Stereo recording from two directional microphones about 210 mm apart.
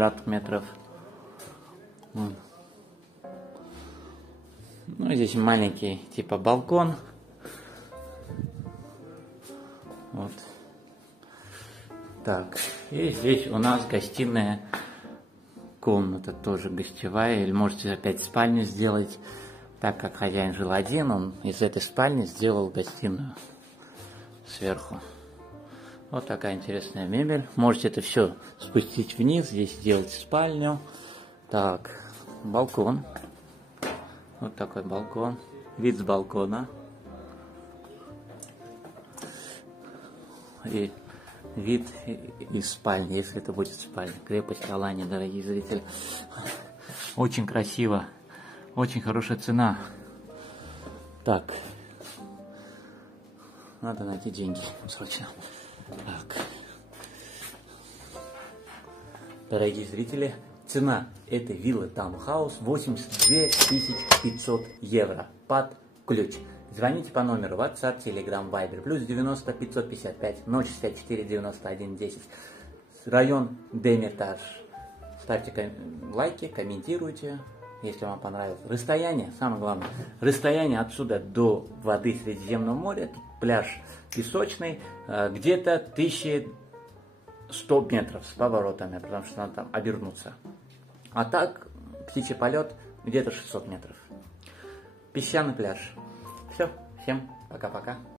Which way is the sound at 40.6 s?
10° right (ahead or behind).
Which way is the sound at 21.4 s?
25° right (ahead or behind).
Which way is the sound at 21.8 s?
15° right (ahead or behind).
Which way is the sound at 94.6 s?
10° right (ahead or behind).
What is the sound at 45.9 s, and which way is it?
Speech, 25° right (ahead or behind).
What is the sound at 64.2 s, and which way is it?
Speech, 15° right (ahead or behind).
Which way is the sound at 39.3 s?
20° right (ahead or behind).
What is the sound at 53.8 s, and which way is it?
Speech, 15° right (ahead or behind).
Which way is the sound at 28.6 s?
20° right (ahead or behind).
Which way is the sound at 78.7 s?
15° right (ahead or behind).